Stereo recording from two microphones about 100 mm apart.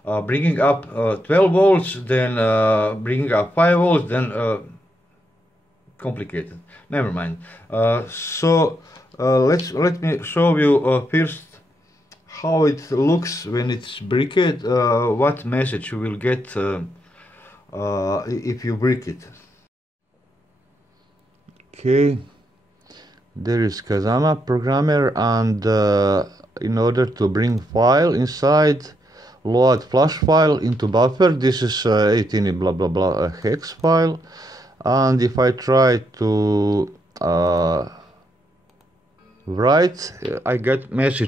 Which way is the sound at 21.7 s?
90° right.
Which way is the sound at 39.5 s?
45° right (ahead or behind).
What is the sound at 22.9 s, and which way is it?
Speech, 45° right (ahead or behind).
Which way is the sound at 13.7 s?
60° left (ahead or behind).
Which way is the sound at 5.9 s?
15° left (ahead or behind).